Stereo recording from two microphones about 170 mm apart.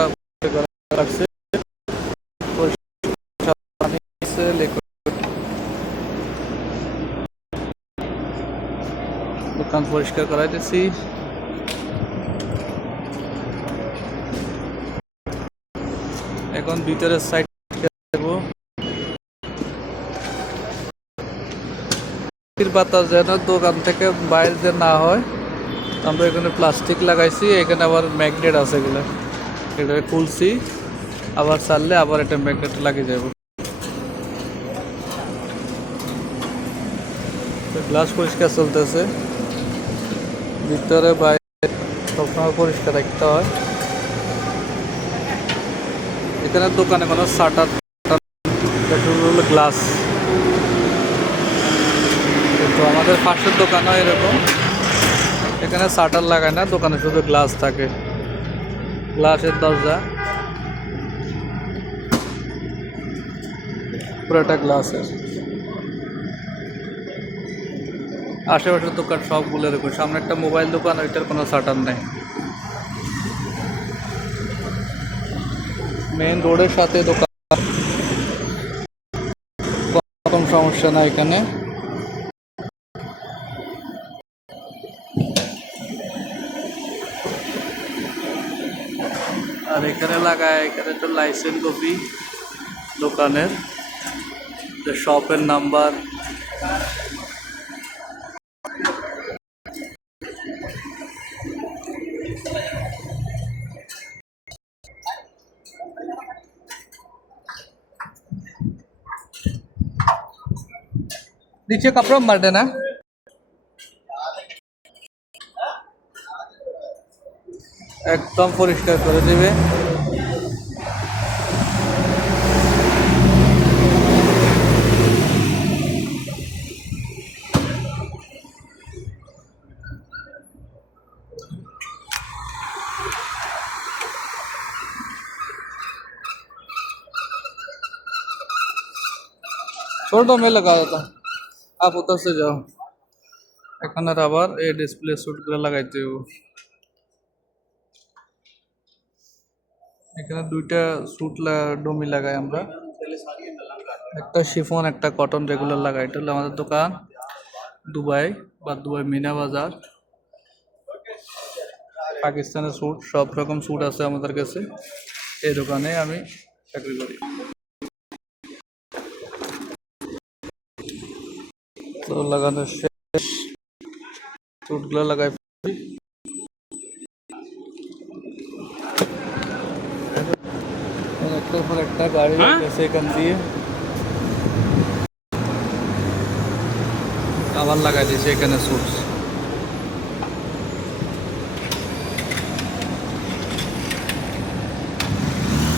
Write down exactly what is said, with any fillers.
লাগছে দোকান পরিষ্কার করাইতেছি। এখন ভিতরের সাইড বাতাস যেন দোকান থেকে বাইরে না হয়, আমরা এখানে প্লাস্টিক লাগাইছি, এখানে আবার ম্যাগনেট আছে, এগুলো এটা খুলছি, আবার ছাড়লে আবার এটা ম্যাগনেট লাগিয়ে যাব। গ্লাস পরিষ্কার চলতেছে, ভিতরে বাইরে সবসময় পরিষ্কার রাখতে হয়। এখানে দোকানে কোনো শাটার গ্লাস, তো আমাদের পাশের দোকানও এরকম, এখানে শাটার লাগায় না, দোকানে শুধু গ্লাস থাকে, গ্লাসের দরজা পুরোটা গ্লাসের। আশেপাশের দোকান সবগুলো এরকম, সামনে একটা মোবাইল দোকান, ওইটার কোনো শাটার নেই। মেন রোডের সাথে দোকান, কোনো সমস্যা না এখানে। আর এখানে লাগায়, এখানে তো লাইসেন্স কপি দোকানের, শপের নাম্বার, नीचे कपड़ा मार देना। एकदम परिष्कार कर देवे। छोड़ दो, मैं लगा देता हूँ, आप उधर से जाओ। এখানে আবার এই ডিসপ্লে সুটগুলো লাগাইতে হবে। এখানে দুইটা সুট ডমি লাগাই আমরা, একটা শিফন একটা কটন রেগুলার লাগাই। এটা হলো আমাদের দোকান দুবাই বা দুবাই মিনা বাজার। পাকিস্তানের স্যুট, সব রকম স্যুট আছে আমাদের কাছে। এই দোকানে আমি চাকরি করি। তো লাগানো শেষ, স্যুটগুলো লাগাই। একটার পর একটা গাড়ি লাগতেছে এখান দিয়ে, আবার লাগাই দিয়েছে এখানে স্যুট।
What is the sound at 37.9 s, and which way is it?
Speech, 5° left (ahead or behind).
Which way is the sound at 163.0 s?
5° left (ahead or behind).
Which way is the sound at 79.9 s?
30° left (ahead or behind).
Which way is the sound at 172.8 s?
25° left (ahead or behind).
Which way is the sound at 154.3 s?
15° left (ahead or behind).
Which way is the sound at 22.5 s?
10° left (ahead or behind).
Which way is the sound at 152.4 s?
10° left (ahead or behind).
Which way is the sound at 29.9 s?
5° left (ahead or behind).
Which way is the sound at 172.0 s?
25° left (ahead or behind).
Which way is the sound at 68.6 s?
5° right (ahead or behind).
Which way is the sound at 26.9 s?
15° left (ahead or behind).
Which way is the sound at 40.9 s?
20° left (ahead or behind).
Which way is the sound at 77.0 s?
25° left (ahead or behind).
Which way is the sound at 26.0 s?
Centre (ahead or behind).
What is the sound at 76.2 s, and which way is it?
Speech, 45° left (ahead or behind).